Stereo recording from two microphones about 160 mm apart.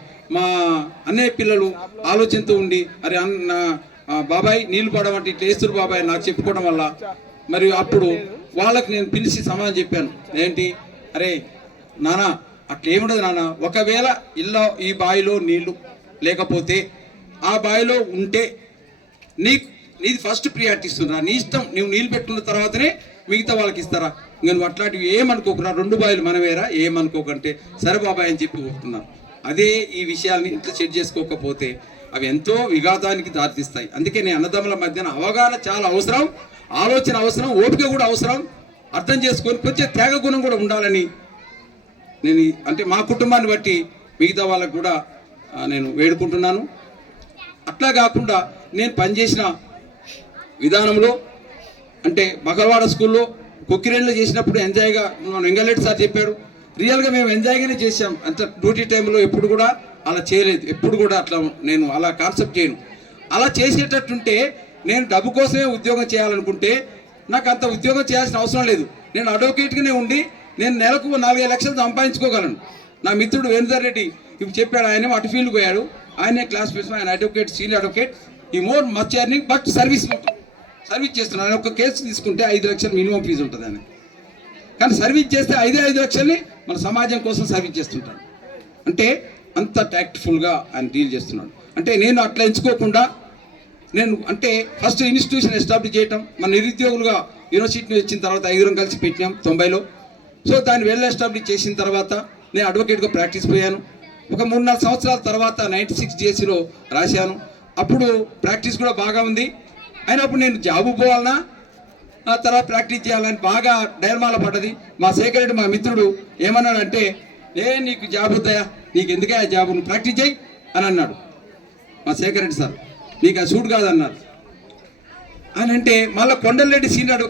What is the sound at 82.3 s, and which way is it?
A man's voice, 40° left (ahead or behind).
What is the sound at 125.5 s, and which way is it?
A man's voice, 45° left (ahead or behind).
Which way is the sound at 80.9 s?
40° left (ahead or behind).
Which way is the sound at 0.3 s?
45° left (ahead or behind).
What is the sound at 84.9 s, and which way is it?
A man's voice, 40° left (ahead or behind).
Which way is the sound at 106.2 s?
40° left (ahead or behind).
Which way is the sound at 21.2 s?
45° left (ahead or behind).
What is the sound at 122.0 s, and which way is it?
A man's voice, 40° left (ahead or behind).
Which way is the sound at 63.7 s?
40° left (ahead or behind).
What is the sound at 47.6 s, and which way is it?
A man's voice, 45° left (ahead or behind).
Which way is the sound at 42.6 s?
45° left (ahead or behind).